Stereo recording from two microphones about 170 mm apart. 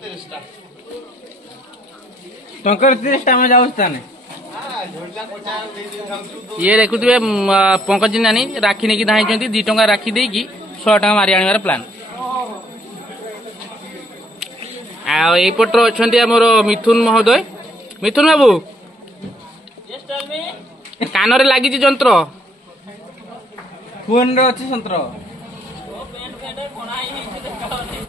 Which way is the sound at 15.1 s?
Centre (ahead or behind).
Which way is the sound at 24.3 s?
40° left (ahead or behind).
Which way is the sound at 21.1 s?
Centre (ahead or behind).